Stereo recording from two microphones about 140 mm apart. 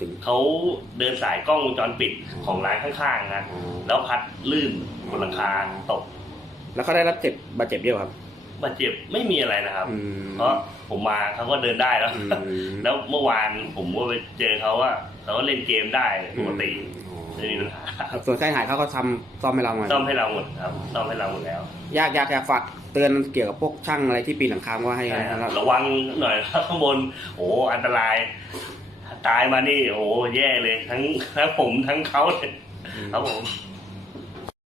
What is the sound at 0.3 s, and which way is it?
A man's voice, 5° right (ahead or behind).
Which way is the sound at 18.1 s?
15° right (ahead or behind).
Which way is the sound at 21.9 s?
15° right (ahead or behind).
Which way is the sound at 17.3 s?
Centre (ahead or behind).